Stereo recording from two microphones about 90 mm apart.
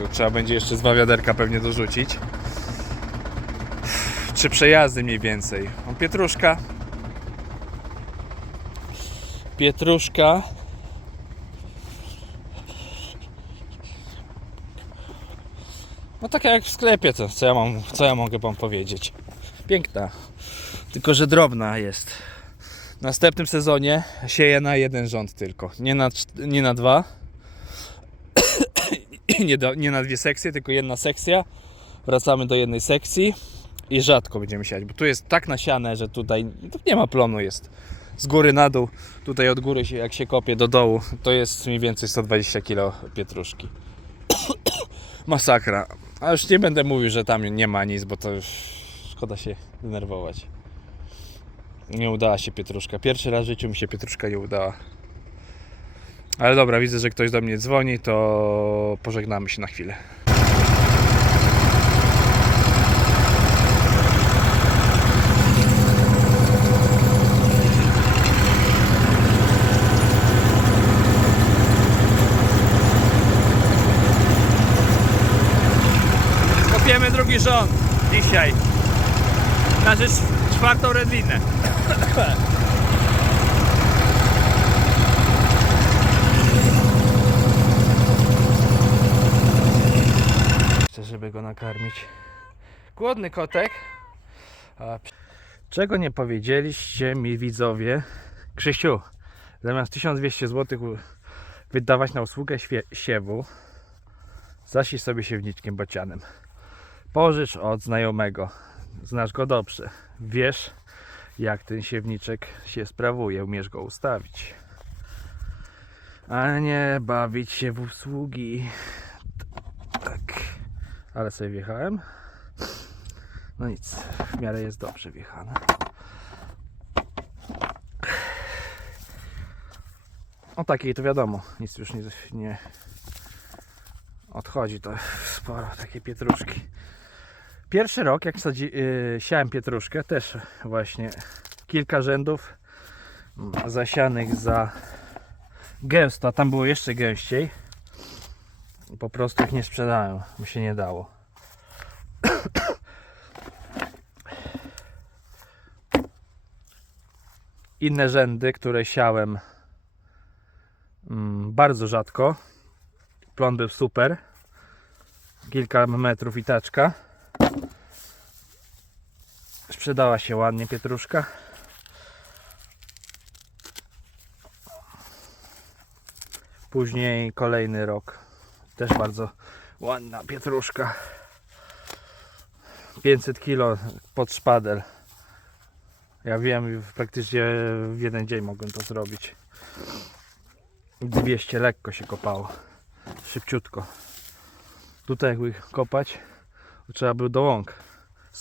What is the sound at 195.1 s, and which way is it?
Speech, 25° right (ahead or behind).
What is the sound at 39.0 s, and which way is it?
Speech, 25° left (ahead or behind).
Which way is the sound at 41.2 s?
75° left (ahead or behind).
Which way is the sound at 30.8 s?
90° left.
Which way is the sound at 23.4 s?
25° left (ahead or behind).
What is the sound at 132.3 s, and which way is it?
Speech, 25° right (ahead or behind).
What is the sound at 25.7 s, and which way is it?
Speech, 50° left (ahead or behind).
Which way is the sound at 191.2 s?
20° right (ahead or behind).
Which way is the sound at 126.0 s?
25° right (ahead or behind).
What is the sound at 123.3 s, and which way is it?
Speech, 30° right (ahead or behind).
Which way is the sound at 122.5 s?
35° right (ahead or behind).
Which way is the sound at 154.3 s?
25° right (ahead or behind).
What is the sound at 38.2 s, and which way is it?
Speech, 60° left (ahead or behind).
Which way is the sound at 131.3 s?
35° right (ahead or behind).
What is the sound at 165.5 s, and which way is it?
Speech, 25° right (ahead or behind).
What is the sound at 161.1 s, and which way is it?
Speech, 30° right (ahead or behind).